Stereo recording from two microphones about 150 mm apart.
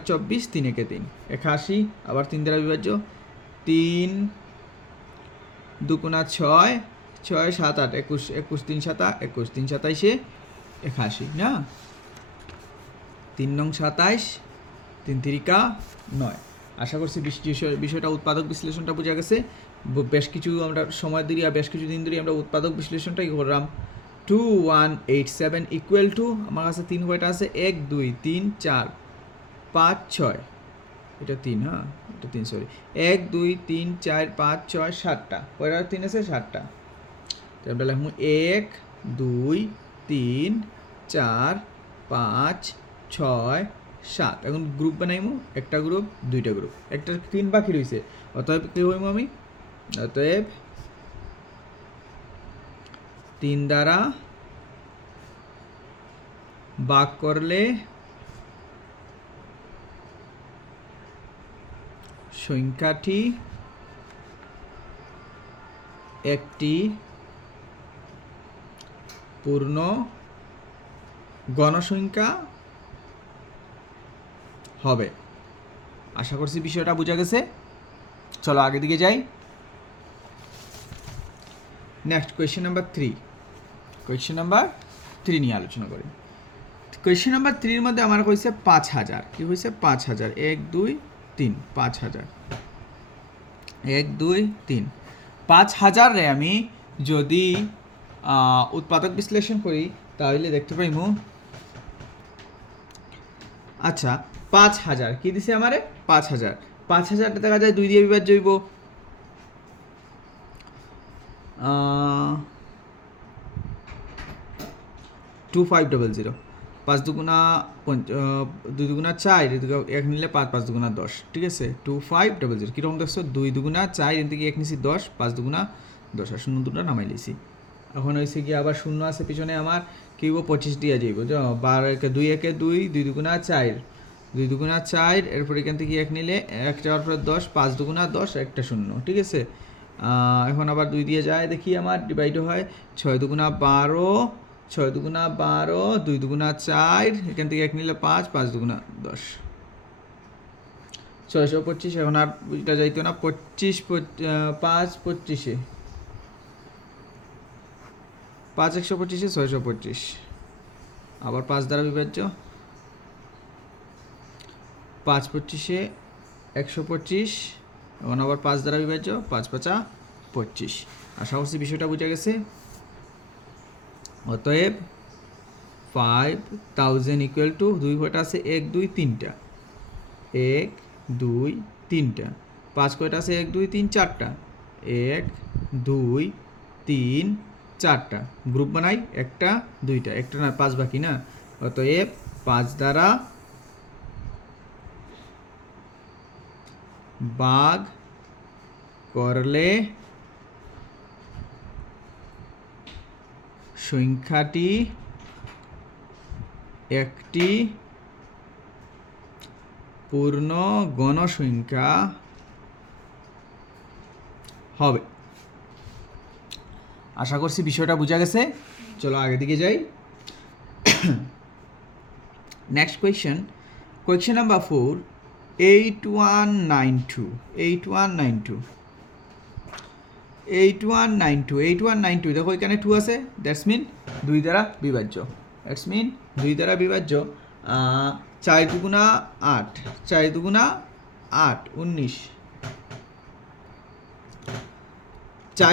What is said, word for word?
চব্বিশ, তিন একে তিন, একাশি, আবার তিন দ্বারা বিভাজ্য, তিন দুগুণা ছয়, ছয় সাত আট, একুশ, একুশ তিন সাতা একুশ, তিন সাতাইশে একাশি না, তিন নং সাতাইশ, তিন তিরিকা নয়। আশা করছি বিষয়টা উৎপাদক বিশ্লেষণটা বোঝা গেছে। বেশ কিছু আমরা সময় ধরে বেশ কিছু দিন ধরে আমরা উৎপাদক বিশ্লেষণটাই করলাম। Two one eight seven equal to আমার কাছে তিন কয়টা আছে, এক দুই তিন চার পাঁচ ছয়, এটা তিন, হ্যাঁ এটা তিন সরি, এক দুই তিন চার পাঁচ ছয় সাতটা, কয়টা তিন আছে, সাতটা। তারপরে লিখব এক দুই তিন চার পাঁচ ছয় সাত। এখন গ্রুপ বানাইমু, একটা গ্রুপ দুইটা গ্রুপ, একটা তিন বাকি রয়েছে, অতএব কী হইম আমি, অতএব তিন দ্বারা ভাগ করলে সংখ্যাটি একটি পূর্ণ গণসংখ্যা হবে। আশা করছি বিষয়টা বোঝা গেছে। চলো আগে দিকে যাই। Next question number three, question number three নিয়ে আলোচনা করি। কোয়েশ্চেন নাম্বার থ্রির মধ্যে আমার হয়েছে পাঁচ হাজার, কি হয়েছে, পাঁচ হাজার, এক দুই তিন, পাঁচ হাজার, এক দুই তিন, পাঁচ হাজারে আমি যদি উৎপাদক বিশ্লেষণ করি তাহলে দেখতে পাইব, আচ্ছা পাঁচ হাজার কি দিছে আমারে, পাঁচ হাজার, পাঁচ হাজারটা দেখা যায় দুই দিয়ে বিভাজ্য হইব, টু ফাইভ ডবল জিরো, পাঁচ দুগুণা দুই দুগুণা চার, এক নিলে পাঁচ, পাঁচ দুগুণা দশ, ঠিক আছে, টু ফাইভ ডবল জিরো। কীরকম দেখছো, দুই দুগুণা চার, এন থেকে এক নিছি দশ, পাঁচ দুগুণা দশ, আর শূন্য দুটা নামাই লিছি। এখন হয়েছে কি আবার শূন্য আছে পিছনে, আমার কি হইব, পঁচিশ দিয়া যাইব, বারো একে দুই, একে দুই, দুই দুগুণা চার, দুই দুগুণা চার, এরপর এখান থেকে এক নিলে এক যাওয়ার পরে দশ, পাঁচ দুগুণা দশ, একটা শূন্য, ঠিক আছে। এখন আবার দুই দিয়ে যায়, দেখি আমার ডিভাইড হয়, ছয় দুগুণা বারো, ছয় দুগুণা বারো, দুই দুগুণা চার, এখান থেকে এক নিলে পাঁচ, পাঁচ দুগুণা দশ, ছয়শো পঁচিশ। এখন আর এটা যাইতো না, পঁচিশ পাঁচ পঁচিশে, পাঁচ একশো পঁচিশে ছয়শো পঁচিশ, আবার পাঁচ দ্বারা বিভাজ্য, পাঁচ পঁচিশে একশো পঁচিশ, এখন আবার পাঁচ দ্বারা বিভাজ্য, পাঁচ পাঁচা পঁচিশ। আশা করছি বিষয়টা বোঝা গেছে। অতএব ফাইভ থাউজেন্ড ইকুয়াল টু, দুই কয়টা আছে, এক দুই তিনটা, এক দুই তিনটা, পাঁচ কয়টা আছে, এক দুই তিন চারটা, এক দুই তিন চারটা, গ্রুপ বানাই, একটা দুইটা, একটা না পাঁচ বাকি না, অতএব পাঁচ দ্বারা ভাগ করলে সংখ্যাটি একটি পূর্ণ গণসংখ্যা হবে। আশা করছি বিষয়টা বোঝা গেছে। চলো আগে দিকে যাই। Next question, question number four, eight one nine two, eight one nine two, eight one nine two, eight one nine two, দেখো এখানে টু আছে, দ্যাটস মিন দুই দ্বারা বিভাজ্য, দ্যাটস মিন দুই দ্বারা বিভাজ্য, চার দুগুণা আট, চার দুগুণা আট উনিশ,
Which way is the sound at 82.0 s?
65° left (ahead or behind).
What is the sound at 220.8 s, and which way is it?
Cough, 60° left (ahead or behind).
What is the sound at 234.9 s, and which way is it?
Speech, 30° left (ahead or behind).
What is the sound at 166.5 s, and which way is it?
Speech, 70° left (ahead or behind).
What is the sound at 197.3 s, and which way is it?
Speech, 65° left (ahead or behind).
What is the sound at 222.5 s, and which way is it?
Speech, 80° left.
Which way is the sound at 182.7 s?
70° left (ahead or behind).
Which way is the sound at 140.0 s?
60° left (ahead or behind).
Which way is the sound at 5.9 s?
60° left (ahead or behind).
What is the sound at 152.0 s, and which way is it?
Speech, 60° left (ahead or behind).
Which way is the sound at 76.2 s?
60° left (ahead or behind).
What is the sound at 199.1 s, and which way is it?
Speech, 65° left (ahead or behind).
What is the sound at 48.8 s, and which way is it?
Speech, 70° left (ahead or behind).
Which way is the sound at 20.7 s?
90° left.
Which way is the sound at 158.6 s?
60° left (ahead or behind).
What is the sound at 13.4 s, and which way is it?
Speech, 65° left (ahead or behind).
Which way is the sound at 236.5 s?
65° left (ahead or behind).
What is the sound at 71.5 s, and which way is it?
Speech, 65° left (ahead or behind).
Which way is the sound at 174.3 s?
75° left (ahead or behind).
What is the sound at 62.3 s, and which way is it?
Speech, 65° left (ahead or behind).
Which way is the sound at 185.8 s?
70° left (ahead or behind).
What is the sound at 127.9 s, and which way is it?
Speech, 80° left.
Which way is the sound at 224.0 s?
80° left.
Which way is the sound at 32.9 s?
65° left (ahead or behind).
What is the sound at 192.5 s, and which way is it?
Speech, 70° left (ahead or behind).